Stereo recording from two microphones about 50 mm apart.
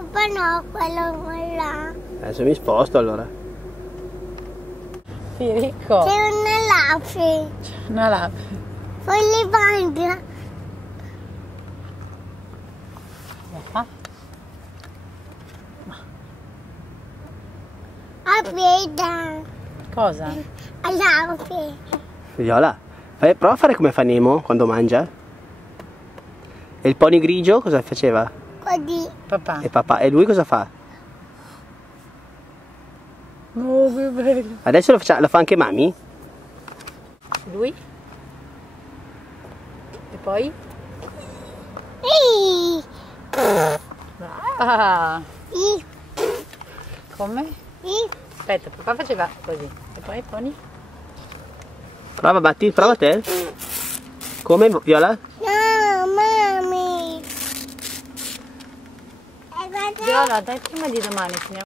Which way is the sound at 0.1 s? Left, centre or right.
Centre.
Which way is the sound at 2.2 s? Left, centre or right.
Right.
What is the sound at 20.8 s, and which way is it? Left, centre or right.
A child's voice, centre.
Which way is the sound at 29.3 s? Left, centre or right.
Right.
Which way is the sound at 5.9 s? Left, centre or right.
Centre.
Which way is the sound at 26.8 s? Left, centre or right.
Centre.